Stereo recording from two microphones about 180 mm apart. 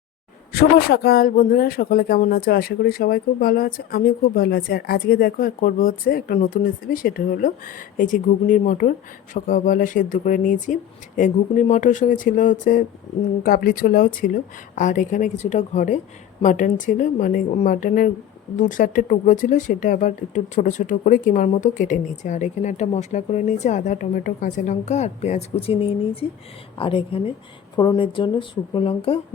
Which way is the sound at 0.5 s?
60° left (ahead or behind).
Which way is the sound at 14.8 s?
45° left (ahead or behind).